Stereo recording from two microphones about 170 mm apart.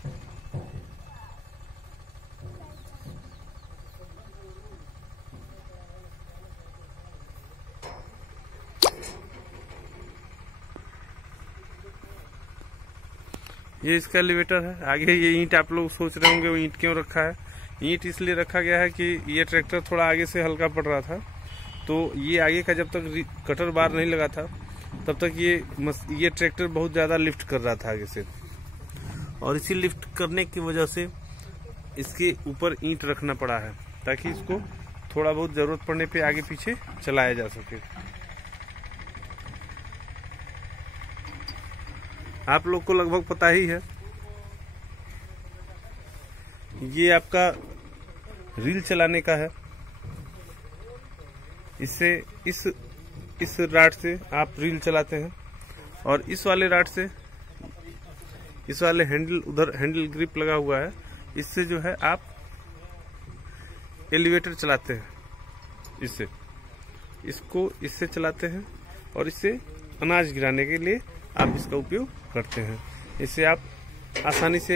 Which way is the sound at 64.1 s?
20° right (ahead or behind).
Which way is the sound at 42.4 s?
15° right (ahead or behind).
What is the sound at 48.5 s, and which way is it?
A man's voice, 15° right (ahead or behind).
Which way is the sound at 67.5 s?
10° right (ahead or behind).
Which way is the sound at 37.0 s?
Centre (ahead or behind).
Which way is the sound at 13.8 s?
15° right (ahead or behind).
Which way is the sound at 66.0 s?
5° right (ahead or behind).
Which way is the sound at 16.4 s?
25° right (ahead or behind).